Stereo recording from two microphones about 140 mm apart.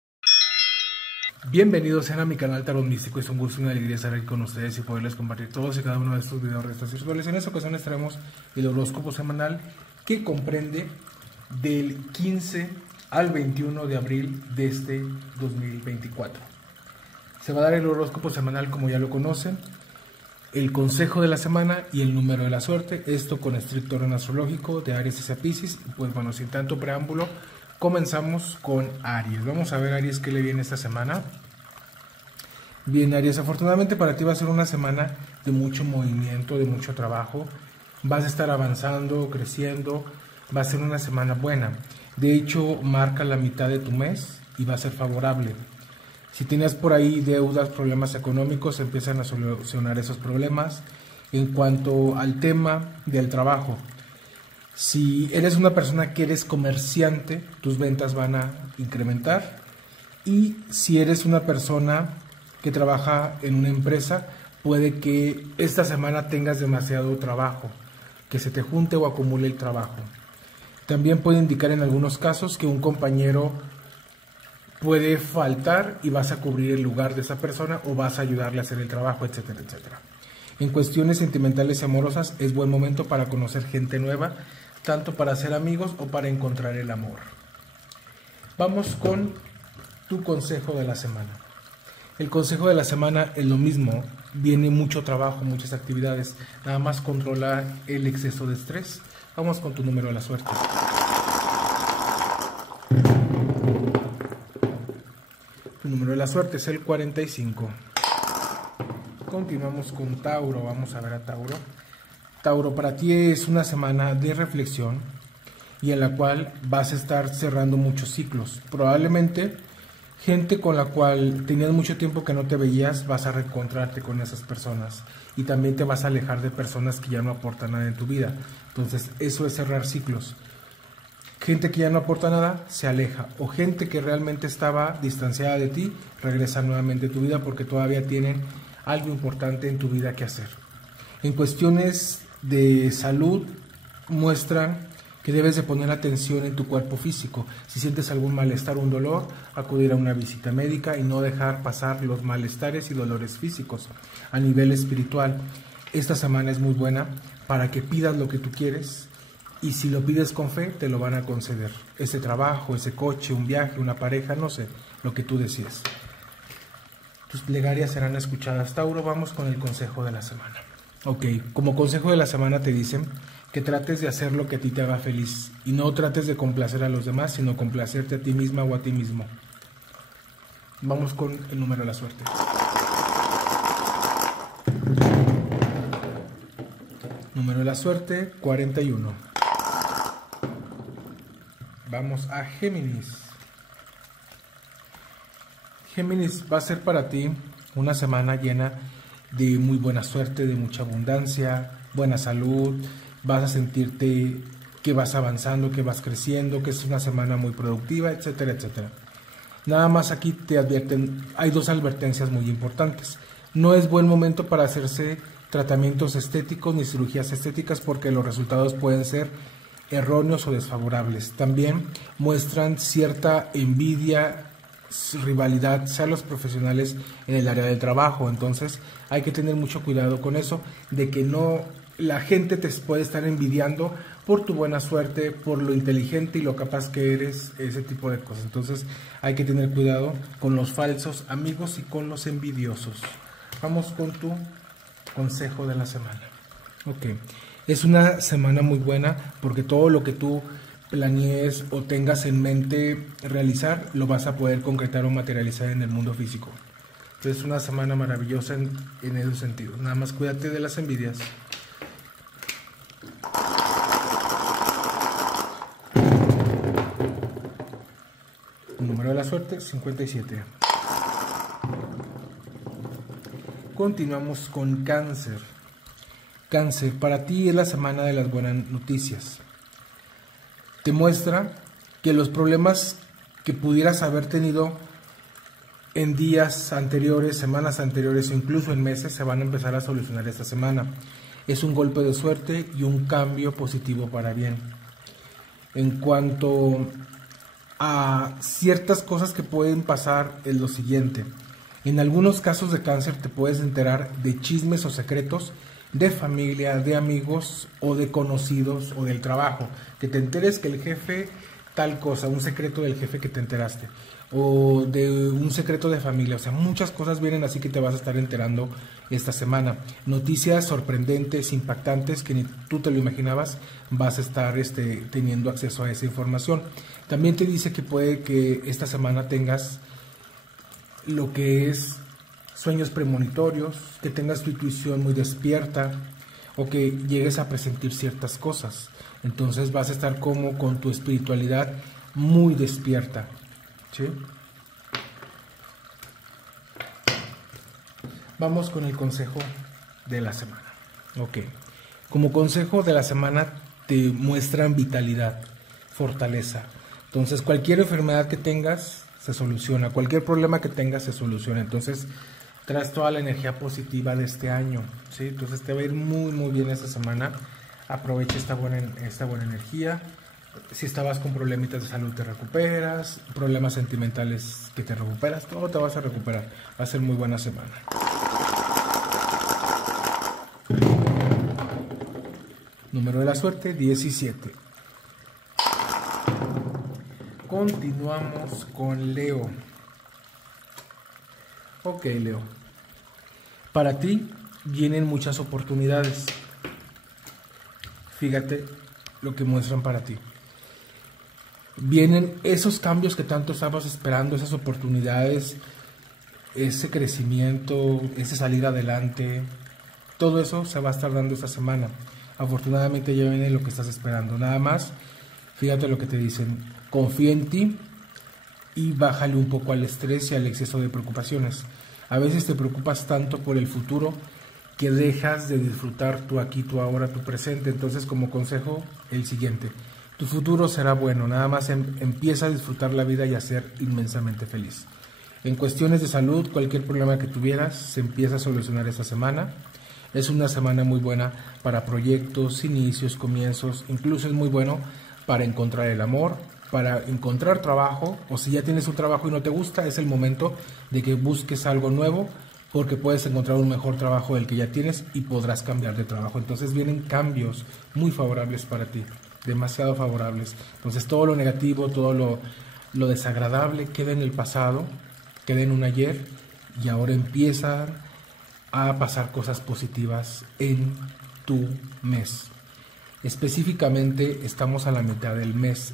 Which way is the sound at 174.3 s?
30° right (ahead or behind).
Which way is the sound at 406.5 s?
30° right (ahead or behind).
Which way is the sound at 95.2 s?
35° right (ahead or behind).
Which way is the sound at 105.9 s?
20° right (ahead or behind).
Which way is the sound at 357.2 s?
50° right (ahead or behind).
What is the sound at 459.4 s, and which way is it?
Speech, 35° right (ahead or behind).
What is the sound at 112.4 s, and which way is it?
A man's voice, 25° right (ahead or behind).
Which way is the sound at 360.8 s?
50° right (ahead or behind).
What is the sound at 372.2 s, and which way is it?
Speech, 25° right (ahead or behind).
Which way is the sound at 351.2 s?
50° right (ahead or behind).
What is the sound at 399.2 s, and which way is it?
Speech, 40° right (ahead or behind).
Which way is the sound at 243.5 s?
30° right (ahead or behind).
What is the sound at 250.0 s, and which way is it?
Speech, 35° right (ahead or behind).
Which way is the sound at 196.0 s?
15° right (ahead or behind).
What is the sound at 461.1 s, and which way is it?
Speech, 40° right (ahead or behind).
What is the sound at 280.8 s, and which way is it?
A man's voice, 35° right (ahead or behind).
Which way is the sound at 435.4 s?
35° right (ahead or behind).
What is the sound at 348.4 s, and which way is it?
A man's voice, 30° right (ahead or behind).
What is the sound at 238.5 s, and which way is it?
Speech, 35° right (ahead or behind).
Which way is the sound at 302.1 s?
45° right (ahead or behind).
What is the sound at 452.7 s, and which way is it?
Speech, 40° right (ahead or behind).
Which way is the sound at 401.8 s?
30° right (ahead or behind).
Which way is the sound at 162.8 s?
20° right (ahead or behind).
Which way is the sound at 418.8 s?
30° right (ahead or behind).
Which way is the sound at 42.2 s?
35° right (ahead or behind).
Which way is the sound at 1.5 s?
5° right (ahead or behind).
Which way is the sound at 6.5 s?
35° right (ahead or behind).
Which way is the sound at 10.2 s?
45° right (ahead or behind).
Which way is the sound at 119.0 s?
35° right (ahead or behind).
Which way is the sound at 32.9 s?
30° right (ahead or behind).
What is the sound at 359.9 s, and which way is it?
Speech, 25° right (ahead or behind).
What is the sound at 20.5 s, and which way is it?
A man's voice, 20° right (ahead or behind).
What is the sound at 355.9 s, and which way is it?
A man's voice, 50° right (ahead or behind).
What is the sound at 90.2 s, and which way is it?
Speech, 30° right (ahead or behind).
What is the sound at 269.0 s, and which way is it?
Speech, 15° right (ahead or behind).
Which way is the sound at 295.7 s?
35° right (ahead or behind).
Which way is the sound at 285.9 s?
20° right (ahead or behind).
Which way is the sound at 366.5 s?
30° right (ahead or behind).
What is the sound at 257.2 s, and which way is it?
Speech, 10° right (ahead or behind).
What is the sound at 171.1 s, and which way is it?
A man's voice, 65° right (ahead or behind).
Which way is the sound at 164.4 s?
40° right (ahead or behind).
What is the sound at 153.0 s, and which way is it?
Speech, 20° right (ahead or behind).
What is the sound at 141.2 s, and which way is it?
Speech, 30° right (ahead or behind).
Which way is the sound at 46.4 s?
35° right (ahead or behind).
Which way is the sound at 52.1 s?
30° right (ahead or behind).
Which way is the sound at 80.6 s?
40° right (ahead or behind).